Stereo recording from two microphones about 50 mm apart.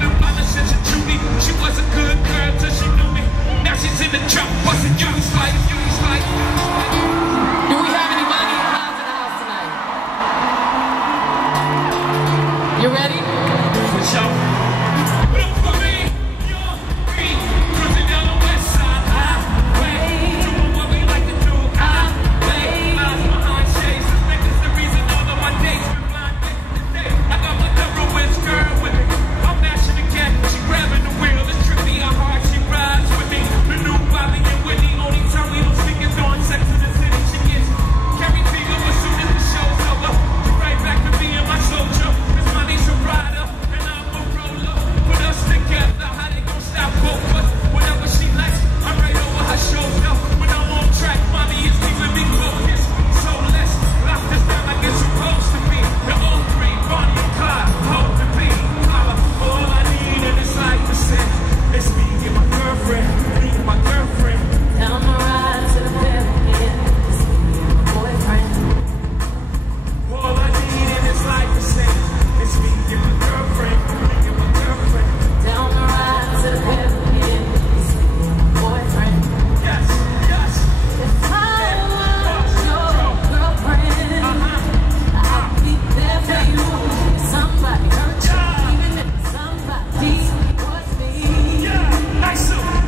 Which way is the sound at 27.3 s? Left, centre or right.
Right.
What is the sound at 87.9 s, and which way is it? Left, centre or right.
Music, right.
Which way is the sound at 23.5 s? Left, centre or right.
Right.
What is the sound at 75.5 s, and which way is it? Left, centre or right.
Music, right.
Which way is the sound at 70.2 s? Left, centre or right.
Right.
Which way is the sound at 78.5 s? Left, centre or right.
Right.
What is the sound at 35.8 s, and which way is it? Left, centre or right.
Music, right.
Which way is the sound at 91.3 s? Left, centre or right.
Right.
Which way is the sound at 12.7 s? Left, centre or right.
Right.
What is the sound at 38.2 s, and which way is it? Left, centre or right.
Music, right.